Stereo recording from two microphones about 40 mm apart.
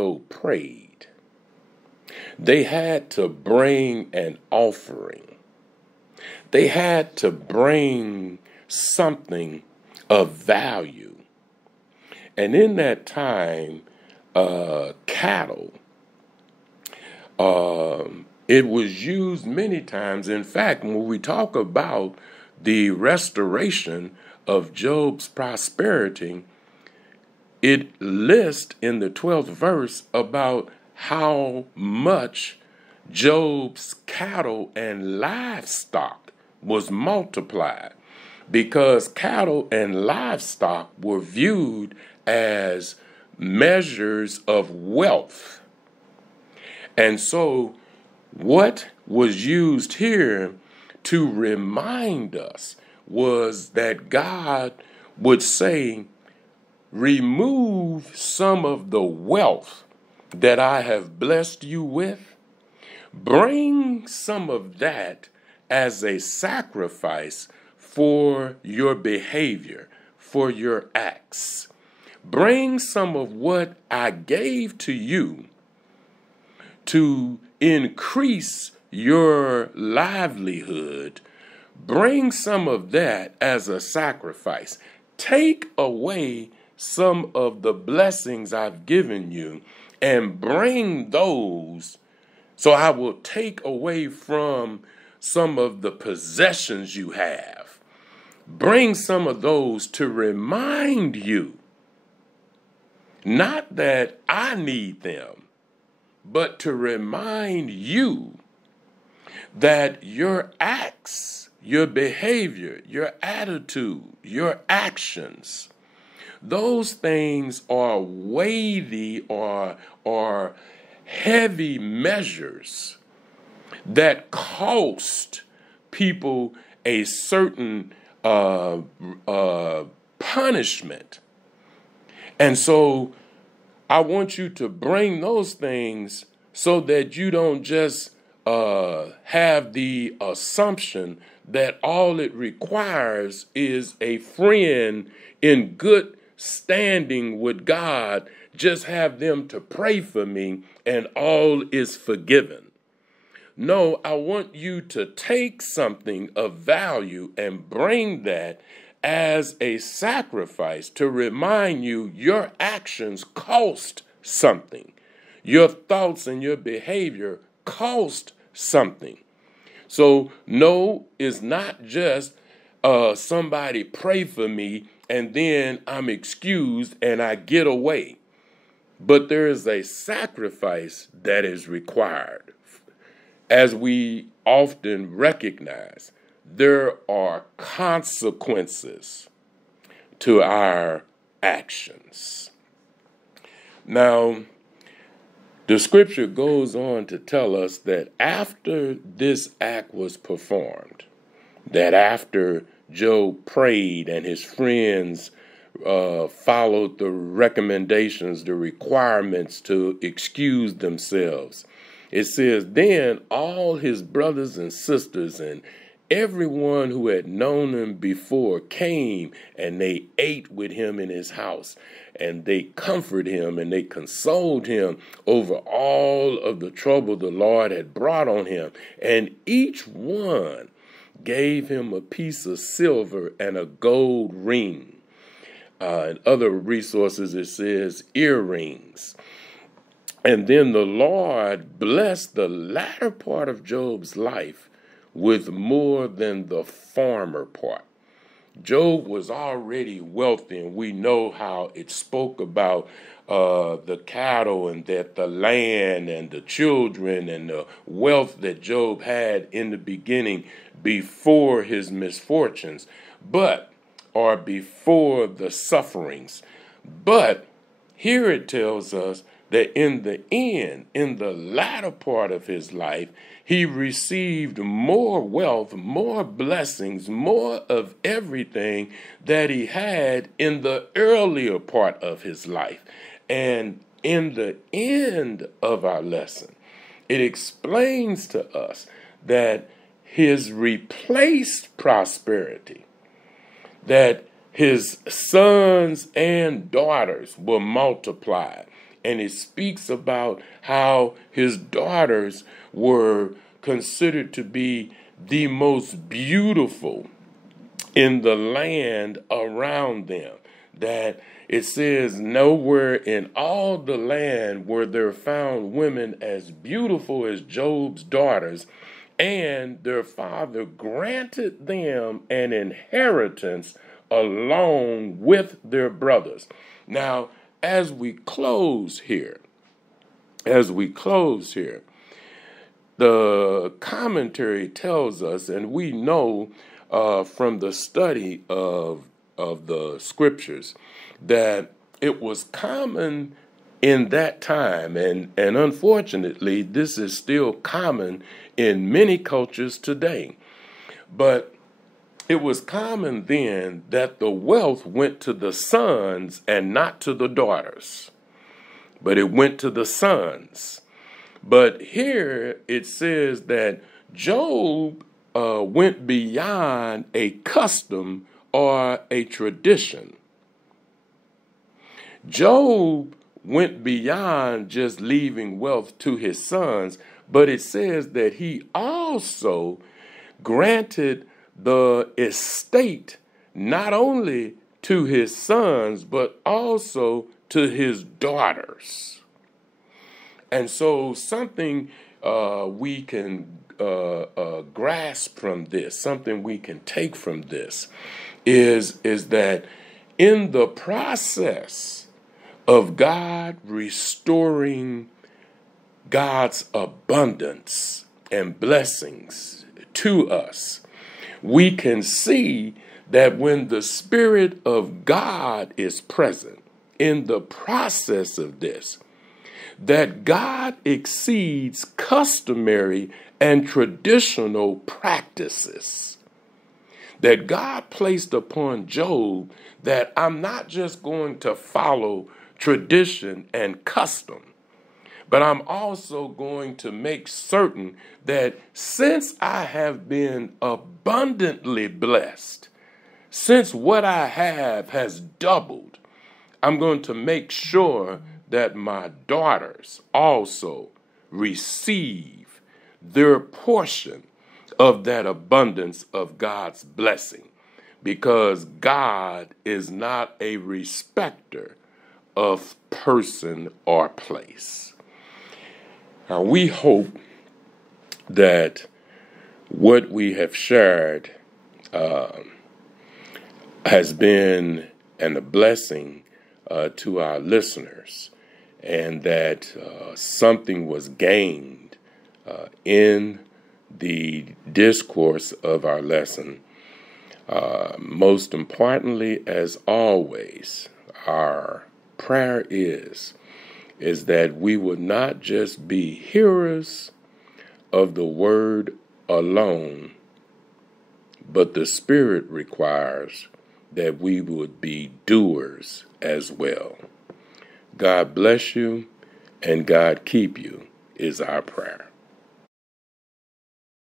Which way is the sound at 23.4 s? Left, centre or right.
Centre.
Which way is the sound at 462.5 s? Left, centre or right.
Centre.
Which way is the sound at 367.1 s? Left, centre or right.
Left.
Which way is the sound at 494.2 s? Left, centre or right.
Centre.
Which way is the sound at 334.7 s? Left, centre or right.
Centre.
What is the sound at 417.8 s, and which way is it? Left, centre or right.
Speech, left.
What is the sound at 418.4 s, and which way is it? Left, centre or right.
Speech, centre.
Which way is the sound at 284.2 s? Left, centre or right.
Centre.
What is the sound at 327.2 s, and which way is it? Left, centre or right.
Speech, centre.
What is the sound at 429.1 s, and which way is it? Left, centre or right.
Speech, centre.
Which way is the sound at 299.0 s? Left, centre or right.
Centre.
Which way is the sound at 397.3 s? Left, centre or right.
Centre.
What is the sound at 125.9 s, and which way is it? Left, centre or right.
Speech, centre.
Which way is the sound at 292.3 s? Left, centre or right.
Left.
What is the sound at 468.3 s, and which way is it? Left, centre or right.
Speech, centre.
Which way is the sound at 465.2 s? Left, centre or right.
Centre.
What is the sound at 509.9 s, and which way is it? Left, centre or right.
Speech, centre.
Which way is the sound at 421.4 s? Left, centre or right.
Left.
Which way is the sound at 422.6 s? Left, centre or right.
Left.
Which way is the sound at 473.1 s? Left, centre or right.
Centre.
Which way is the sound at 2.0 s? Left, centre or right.
Centre.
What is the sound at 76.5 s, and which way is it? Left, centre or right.
Speech, centre.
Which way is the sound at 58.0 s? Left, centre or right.
Centre.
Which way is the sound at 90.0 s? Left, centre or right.
Centre.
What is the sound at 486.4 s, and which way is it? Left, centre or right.
Burping, centre.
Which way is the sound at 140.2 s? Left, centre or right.
Centre.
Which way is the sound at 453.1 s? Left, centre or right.
Centre.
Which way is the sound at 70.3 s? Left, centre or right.
Centre.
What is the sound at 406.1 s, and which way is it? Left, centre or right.
Speech, centre.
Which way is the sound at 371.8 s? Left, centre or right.
Left.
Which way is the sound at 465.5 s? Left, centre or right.
Centre.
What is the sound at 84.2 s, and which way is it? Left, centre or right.
Speech, right.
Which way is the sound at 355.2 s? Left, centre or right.
Centre.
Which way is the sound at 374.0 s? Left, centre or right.
Centre.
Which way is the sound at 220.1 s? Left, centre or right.
Centre.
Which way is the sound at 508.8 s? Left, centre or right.
Centre.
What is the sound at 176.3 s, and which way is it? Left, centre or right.
Speech, left.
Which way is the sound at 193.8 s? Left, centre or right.
Centre.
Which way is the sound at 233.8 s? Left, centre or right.
Centre.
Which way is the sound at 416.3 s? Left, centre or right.
Left.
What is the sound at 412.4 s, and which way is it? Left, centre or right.
Speech, left.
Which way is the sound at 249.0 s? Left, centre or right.
Centre.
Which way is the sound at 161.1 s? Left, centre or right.
Centre.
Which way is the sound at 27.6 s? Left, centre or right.
Centre.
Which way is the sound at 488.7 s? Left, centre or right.
Centre.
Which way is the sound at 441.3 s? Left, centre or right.
Centre.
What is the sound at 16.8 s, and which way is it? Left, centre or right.
Speech, right.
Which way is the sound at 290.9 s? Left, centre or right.
Centre.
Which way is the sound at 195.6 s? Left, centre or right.
Centre.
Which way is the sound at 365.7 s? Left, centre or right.
Centre.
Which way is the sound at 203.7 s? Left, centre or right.
Centre.